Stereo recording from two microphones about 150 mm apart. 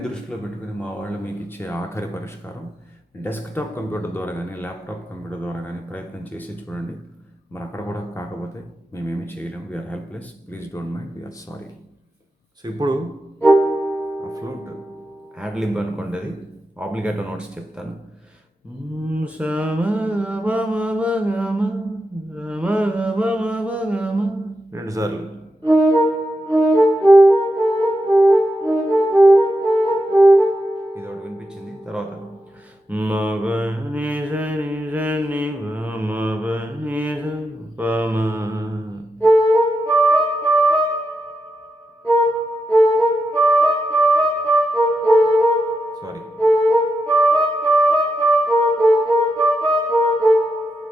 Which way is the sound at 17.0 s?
10° right (ahead or behind).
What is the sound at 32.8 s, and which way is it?
Mantra, 10° right (ahead or behind).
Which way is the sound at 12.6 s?
30° right (ahead or behind).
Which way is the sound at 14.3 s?
25° right (ahead or behind).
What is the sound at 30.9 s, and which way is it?
Music, 15° right (ahead or behind).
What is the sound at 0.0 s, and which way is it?
A man's voice, 5° left (ahead or behind).